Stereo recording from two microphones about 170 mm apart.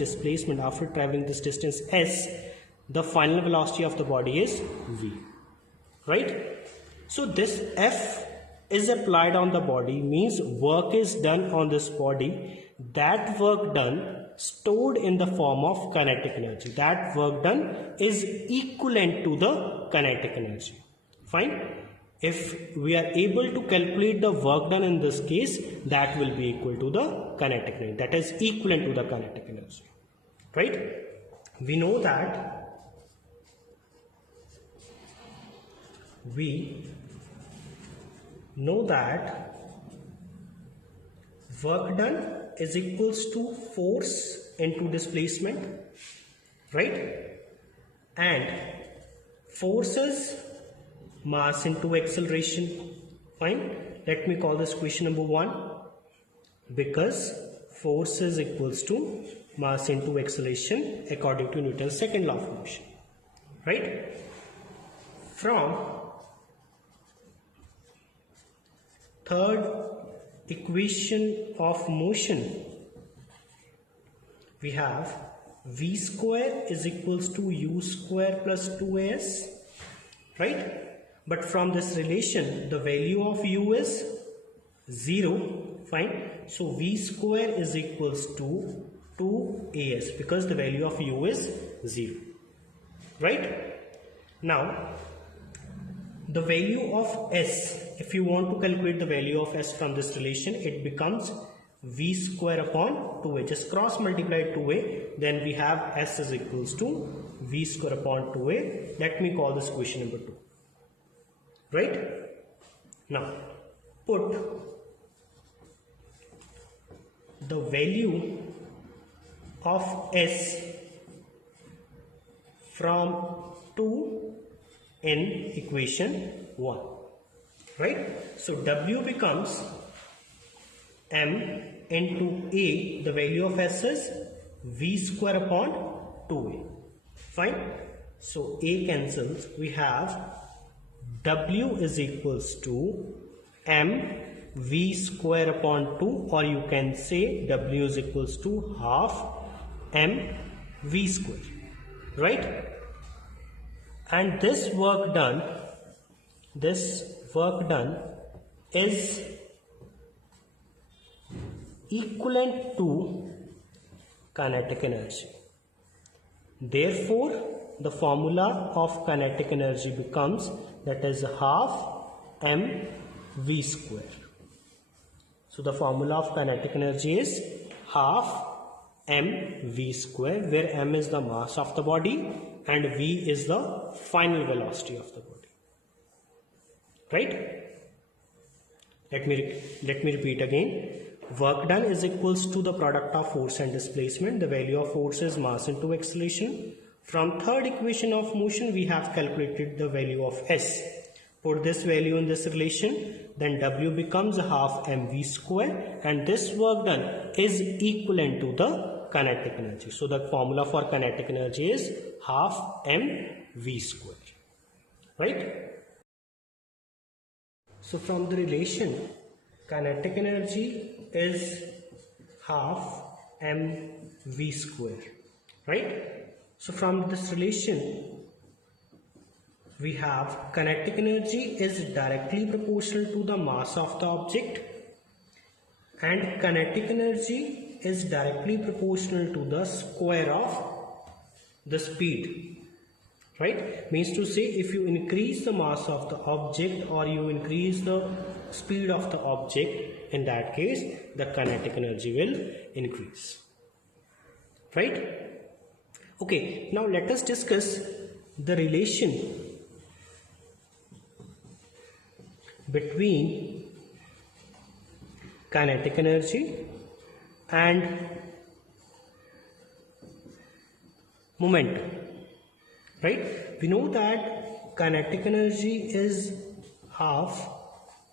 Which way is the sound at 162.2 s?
30° left (ahead or behind).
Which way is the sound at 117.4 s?
50° left (ahead or behind).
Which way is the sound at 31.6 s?
75° left (ahead or behind).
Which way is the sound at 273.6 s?
75° left (ahead or behind).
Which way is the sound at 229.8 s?
70° left (ahead or behind).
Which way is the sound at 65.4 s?
70° left (ahead or behind).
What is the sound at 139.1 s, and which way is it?
A man's voice, 50° left (ahead or behind).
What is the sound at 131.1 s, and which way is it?
A man's voice, 55° left (ahead or behind).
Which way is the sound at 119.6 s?
50° left (ahead or behind).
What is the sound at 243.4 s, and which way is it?
A man's voice, 60° left (ahead or behind).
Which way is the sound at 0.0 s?
40° left (ahead or behind).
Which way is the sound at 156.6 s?
30° left (ahead or behind).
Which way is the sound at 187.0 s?
40° left (ahead or behind).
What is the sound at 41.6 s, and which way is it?
Speech, 75° left (ahead or behind).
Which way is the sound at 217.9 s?
65° left (ahead or behind).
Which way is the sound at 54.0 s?
60° left (ahead or behind).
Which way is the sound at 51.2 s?
60° left (ahead or behind).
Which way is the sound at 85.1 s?
55° left (ahead or behind).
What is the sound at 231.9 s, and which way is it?
A man's voice, 70° left (ahead or behind).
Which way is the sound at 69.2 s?
60° left (ahead or behind).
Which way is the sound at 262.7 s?
65° left (ahead or behind).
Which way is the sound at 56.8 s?
65° left (ahead or behind).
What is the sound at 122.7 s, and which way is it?
Speech, 50° left (ahead or behind).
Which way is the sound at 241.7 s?
65° left (ahead or behind).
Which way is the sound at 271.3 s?
75° left (ahead or behind).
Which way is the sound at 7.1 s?
45° left (ahead or behind).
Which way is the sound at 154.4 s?
35° left (ahead or behind).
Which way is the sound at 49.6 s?
65° left (ahead or behind).